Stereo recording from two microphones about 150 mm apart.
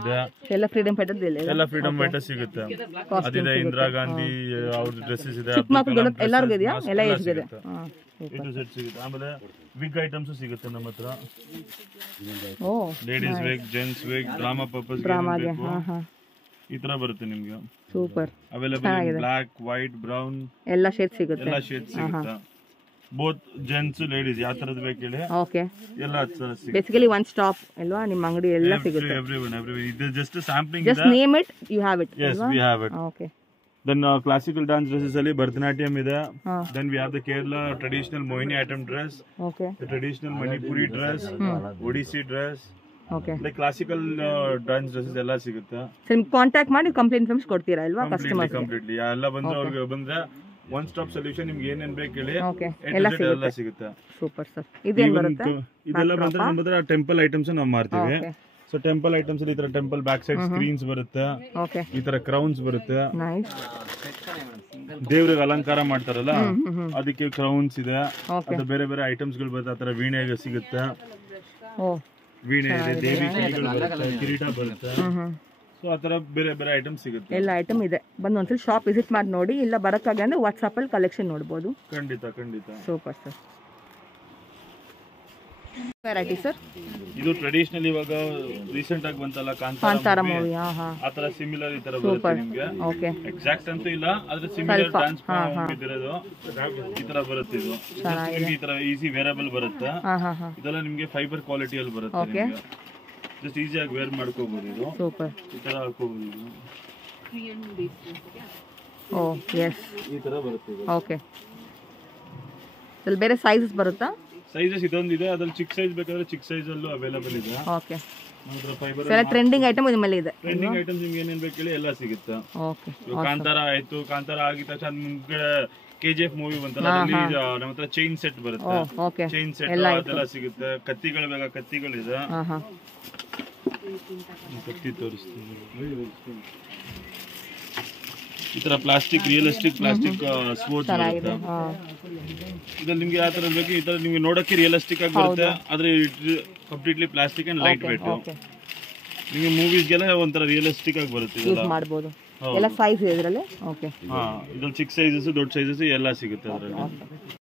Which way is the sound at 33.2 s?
10° right (ahead or behind).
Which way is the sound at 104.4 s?
15° right (ahead or behind).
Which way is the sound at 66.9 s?
25° left (ahead or behind).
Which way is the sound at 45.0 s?
10° left (ahead or behind).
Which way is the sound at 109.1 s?
Centre (ahead or behind).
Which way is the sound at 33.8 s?
20° left (ahead or behind).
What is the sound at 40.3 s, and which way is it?
A man's voice, 15° left (ahead or behind).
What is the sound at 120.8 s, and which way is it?
Speech, 55° left (ahead or behind).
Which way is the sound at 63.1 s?
15° left (ahead or behind).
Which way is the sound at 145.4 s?
30° right (ahead or behind).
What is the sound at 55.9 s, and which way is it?
A man's voice, 80° right.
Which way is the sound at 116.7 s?
5° left (ahead or behind).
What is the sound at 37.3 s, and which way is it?
A man's voice, 5° left (ahead or behind).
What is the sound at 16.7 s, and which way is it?
Speech, 10° right (ahead or behind).